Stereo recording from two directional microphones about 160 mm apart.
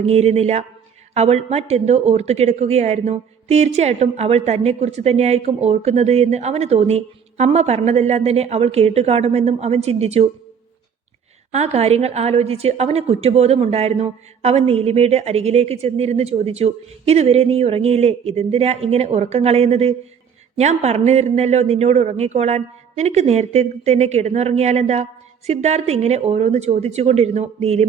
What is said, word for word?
തുടങ്ങിയിരുന്നില്ല. അവൾ മറ്റെന്തോ ഓർത്തു കിടക്കുകയായിരുന്നു. തീർച്ചയായിട്ടും അവൾ തന്നെക്കുറിച്ച് തന്നെയായിരിക്കും ഓർക്കുന്നത് എന്ന് അവന് തോന്നി. അമ്മ പറഞ്ഞതെല്ലാം തന്നെ അവൾ കേട്ടു കാണുമെന്നും അവൻ ചിന്തിച്ചു. ആ കാര്യങ്ങൾ ആലോചിച്ച് അവന് കുറ്റബോധമുണ്ടായിരുന്നു. അവൻ നീലിമയുടെ അരികിലേക്ക് ചെന്നിരുന്ന് ചോദിച്ചു, ഇതുവരെ നീ ഉറങ്ങിയില്ലേ? ഇതെന്തിനാ ഇങ്ങനെ ഉറക്കം കളയുന്നത്? ഞാൻ പറഞ്ഞിരുന്നല്ലോ നിന്നോട് ഉറങ്ങിക്കോളാൻ. നിനക്ക് നേരത്തെ തന്നെ കിടന്നുറങ്ങിയാലെന്താ? സിദ്ധാർത്ഥ് ഇങ്ങനെ ഓരോന്ന് ചോദിച്ചുകൊണ്ടിരുന്നു. നീലിമ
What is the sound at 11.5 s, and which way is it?
Speech, 40° right (ahead or behind).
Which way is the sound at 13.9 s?
40° right (ahead or behind).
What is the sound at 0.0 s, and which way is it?
Speech, 40° right (ahead or behind).